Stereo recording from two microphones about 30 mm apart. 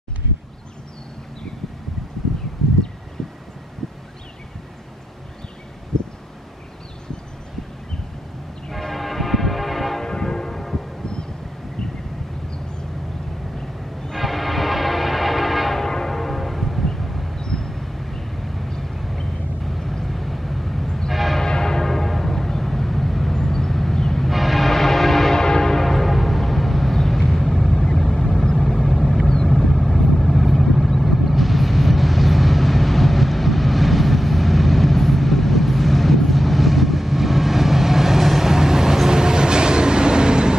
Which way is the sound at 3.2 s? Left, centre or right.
Centre.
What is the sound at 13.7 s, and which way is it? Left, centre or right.
Music, centre.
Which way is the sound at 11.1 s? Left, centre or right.
Left.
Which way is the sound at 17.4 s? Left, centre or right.
Left.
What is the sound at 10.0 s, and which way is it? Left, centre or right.
Church bell, left.